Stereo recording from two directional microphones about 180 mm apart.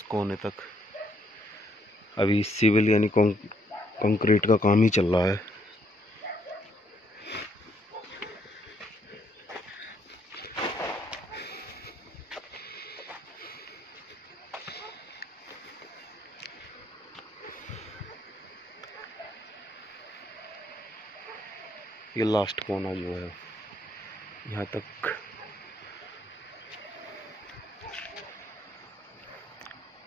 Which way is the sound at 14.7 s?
65° left (ahead or behind).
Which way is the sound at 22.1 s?
20° left (ahead or behind).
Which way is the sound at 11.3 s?
60° left (ahead or behind).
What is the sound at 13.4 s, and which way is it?
Boat, 55° left (ahead or behind).